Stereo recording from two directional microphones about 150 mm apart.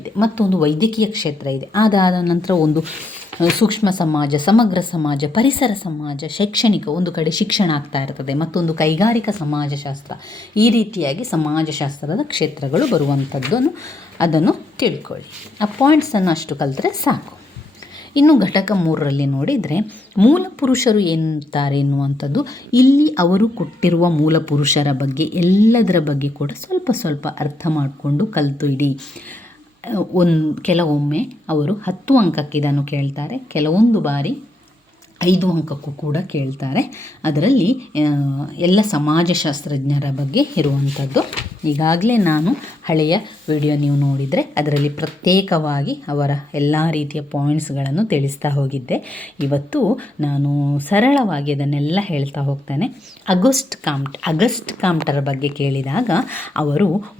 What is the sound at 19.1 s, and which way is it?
A woman's voice, 20° left (ahead or behind).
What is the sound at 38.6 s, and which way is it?
A woman's voice, 25° left (ahead or behind).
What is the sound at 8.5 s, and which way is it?
Speech, 20° left (ahead or behind).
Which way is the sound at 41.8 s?
20° left (ahead or behind).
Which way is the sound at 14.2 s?
20° left (ahead or behind).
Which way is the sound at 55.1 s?
20° left (ahead or behind).